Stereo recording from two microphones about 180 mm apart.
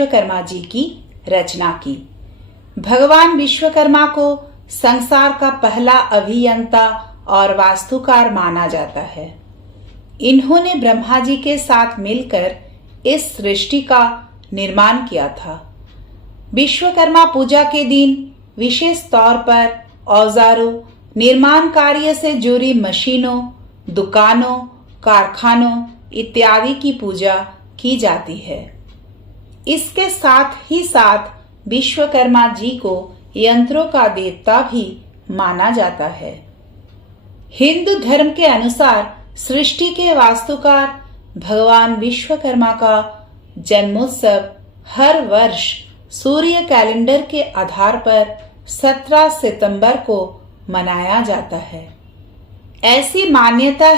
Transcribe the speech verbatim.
विश्वकर्मा जी की रचना की। भगवान विश्वकर्मा को संसार का पहला अभियंता और वास्तुकार माना जाता है। इन्होंने ब्रह्मा जी के साथ मिलकर इस सृष्टि का निर्माण किया था। विश्वकर्मा पूजा के दिन विशेष तौर पर औजारों, निर्माण कार्य से जुड़ी मशीनों, दुकानों, कारखानों इत्यादि की पूजा की जाती है। इसके साथ ही साथ विश्वकर्मा जी को यंत्रों का देवता भी माना जाता है। हिंदू धर्म के अनुसार सृष्टि के वास्तुकार भगवान विश्वकर्मा का जन्मोत्सव हर वर्ष सूर्य कैलेंडर के आधार पर सत्रह सितंबर को मनाया जाता है। ऐसी मान्यता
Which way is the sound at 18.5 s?
25° right (ahead or behind).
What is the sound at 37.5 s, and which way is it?
A woman's voice, 30° right (ahead or behind).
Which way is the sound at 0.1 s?
25° right (ahead or behind).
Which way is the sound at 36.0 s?
25° right (ahead or behind).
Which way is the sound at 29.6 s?
25° right (ahead or behind).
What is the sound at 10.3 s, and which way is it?
A woman's voice, 25° right (ahead or behind).